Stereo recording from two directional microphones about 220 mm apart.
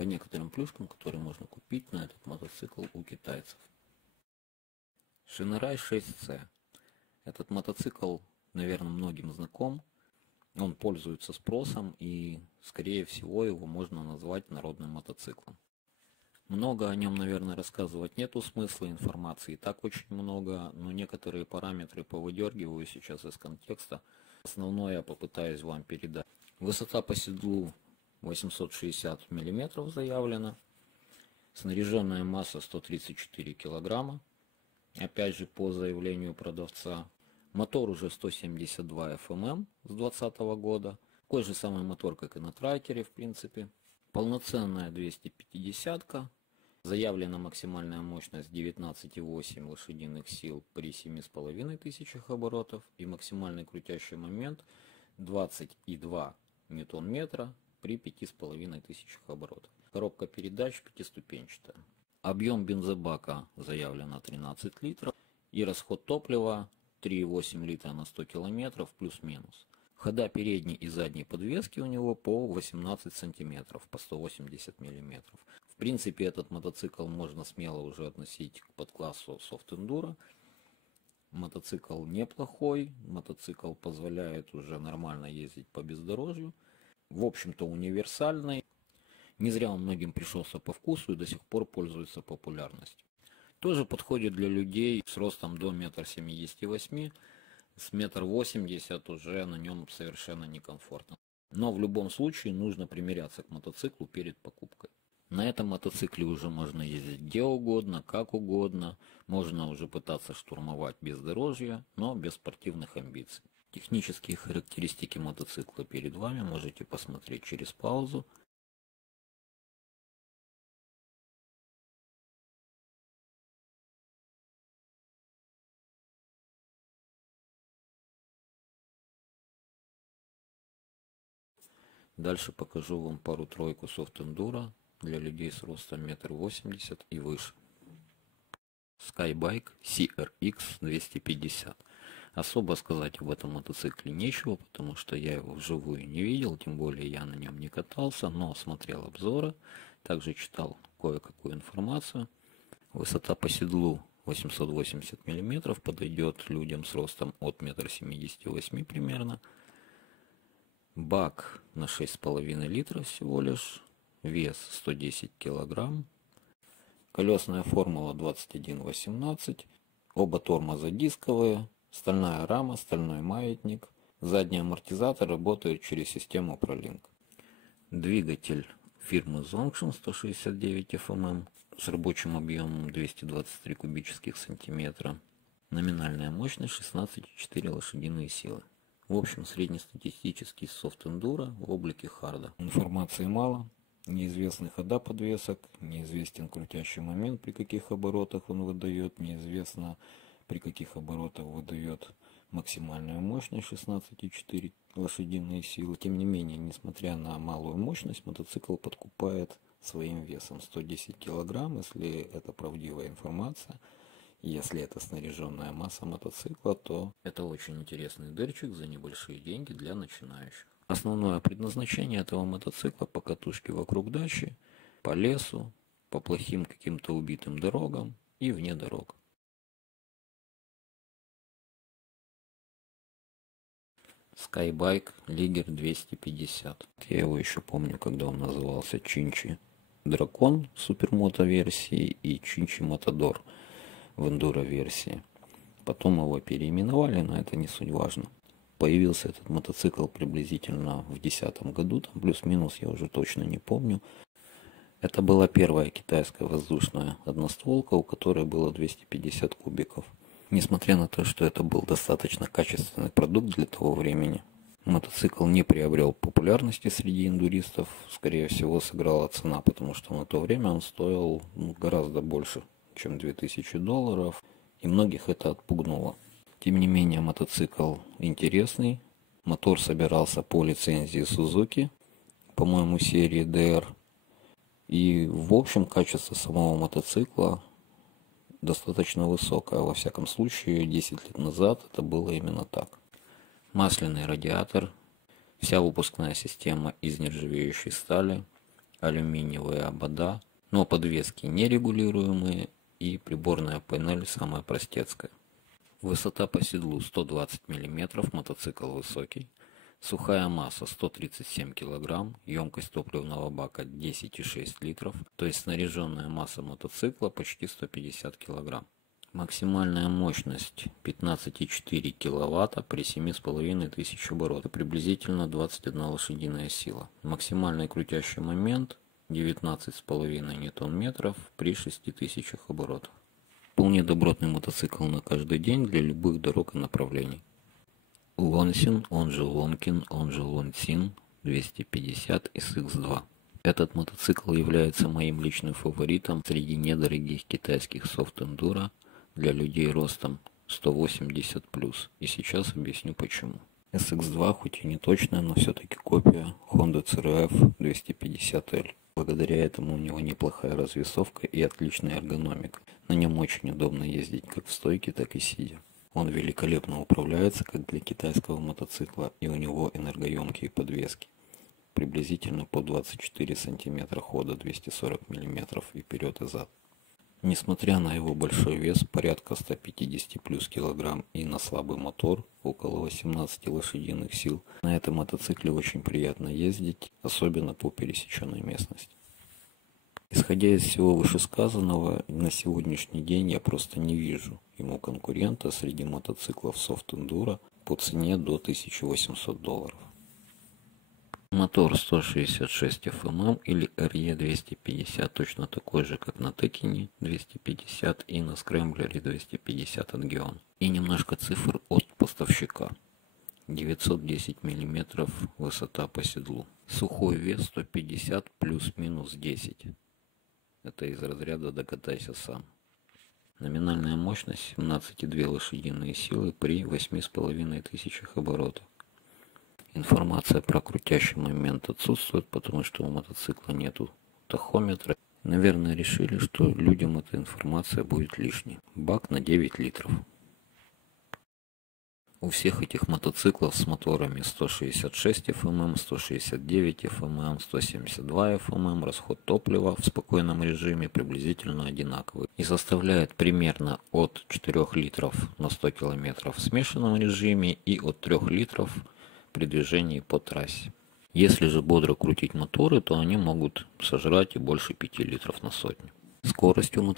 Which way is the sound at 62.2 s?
30° left (ahead or behind).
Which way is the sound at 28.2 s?
20° left (ahead or behind).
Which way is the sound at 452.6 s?
30° left (ahead or behind).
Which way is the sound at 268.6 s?
30° left (ahead or behind).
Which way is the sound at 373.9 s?
30° left (ahead or behind).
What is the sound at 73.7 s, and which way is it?
Speech, 30° left (ahead or behind).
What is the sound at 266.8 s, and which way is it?
Speech, 70° left (ahead or behind).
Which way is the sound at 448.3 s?
30° left (ahead or behind).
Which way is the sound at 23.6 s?
25° left (ahead or behind).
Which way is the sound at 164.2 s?
35° left (ahead or behind).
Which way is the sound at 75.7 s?
30° left (ahead or behind).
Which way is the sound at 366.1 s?
30° left (ahead or behind).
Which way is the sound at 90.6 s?
35° left (ahead or behind).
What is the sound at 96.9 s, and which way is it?
Speech, 30° left (ahead or behind).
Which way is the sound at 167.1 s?
25° left (ahead or behind).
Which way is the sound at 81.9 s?
25° left (ahead or behind).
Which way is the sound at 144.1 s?
35° left (ahead or behind).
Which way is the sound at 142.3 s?
40° left (ahead or behind).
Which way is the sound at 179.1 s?
35° left (ahead or behind).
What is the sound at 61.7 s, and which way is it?
Speech, 20° left (ahead or behind).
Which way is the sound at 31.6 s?
15° left (ahead or behind).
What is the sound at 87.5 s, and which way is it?
Speech, 30° left (ahead or behind).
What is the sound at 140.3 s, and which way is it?
Speech, 35° left (ahead or behind).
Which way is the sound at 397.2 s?
30° left (ahead or behind).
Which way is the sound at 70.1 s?
30° left (ahead or behind).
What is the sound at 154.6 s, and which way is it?
Speech, 40° left (ahead or behind).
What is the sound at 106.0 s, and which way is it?
Speech, 40° left (ahead or behind).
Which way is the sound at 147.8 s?
35° left (ahead or behind).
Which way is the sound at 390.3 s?
30° left (ahead or behind).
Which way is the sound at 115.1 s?
20° left (ahead or behind).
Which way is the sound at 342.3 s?
35° left (ahead or behind).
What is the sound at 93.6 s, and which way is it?
Speech, 40° left (ahead or behind).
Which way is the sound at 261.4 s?
80° left.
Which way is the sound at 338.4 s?
30° left (ahead or behind).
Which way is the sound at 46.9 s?
25° left (ahead or behind).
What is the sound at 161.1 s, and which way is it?
Speech, 35° left (ahead or behind).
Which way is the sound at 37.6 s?
30° left (ahead or behind).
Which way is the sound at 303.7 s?
25° left (ahead or behind).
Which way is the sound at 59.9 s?
20° left (ahead or behind).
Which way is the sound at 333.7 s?
35° left (ahead or behind).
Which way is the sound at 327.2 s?
20° left (ahead or behind).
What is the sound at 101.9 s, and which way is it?
Speech, 30° left (ahead or behind).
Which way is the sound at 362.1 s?
30° left (ahead or behind).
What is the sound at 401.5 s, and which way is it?
Speech, 35° left (ahead or behind).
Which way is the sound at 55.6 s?
20° left (ahead or behind).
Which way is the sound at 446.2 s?
30° left (ahead or behind).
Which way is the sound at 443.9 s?
30° left (ahead or behind).